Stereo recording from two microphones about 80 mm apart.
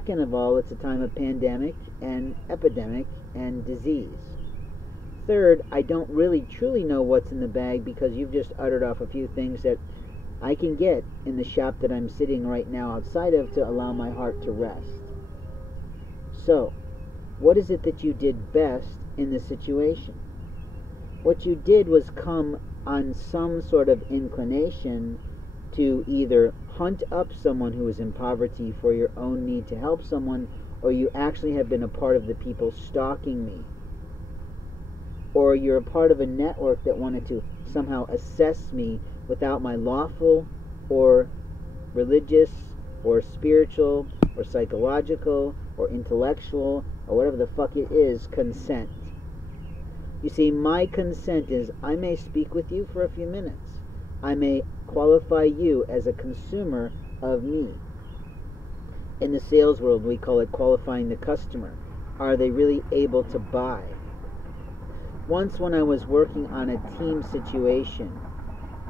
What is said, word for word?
Second of all, it's a time of pandemic and epidemic and disease. Third, I don't really truly know what's in the bag because you've just uttered off a few things that I can get in the shop that I'm sitting right now outside of to allow my heart to rest. So, what is it that you did best in this situation? What you did was come on some sort of inclination to either hunt up someone who is in poverty for your own need to help someone, or you actually have been a part of the people stalking me, or you're a part of a network that wanted to somehow assess me without my lawful or religious or spiritual or psychological or intellectual or whatever the fuck it is consent. You see, my consent is I may speak with you for a few minutes. I may qualify you as a consumer of me. In the sales world, we call it qualifying the customer. Are they really able to buy? Once when I was working on a team situation,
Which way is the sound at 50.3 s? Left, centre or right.
Left.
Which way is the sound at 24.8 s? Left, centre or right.
Left.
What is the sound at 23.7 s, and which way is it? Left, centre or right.
Speech, left.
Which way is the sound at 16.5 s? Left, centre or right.
Left.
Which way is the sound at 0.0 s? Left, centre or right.
Left.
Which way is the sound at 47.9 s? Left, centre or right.
Left.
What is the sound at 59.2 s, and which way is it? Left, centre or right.
Speech, left.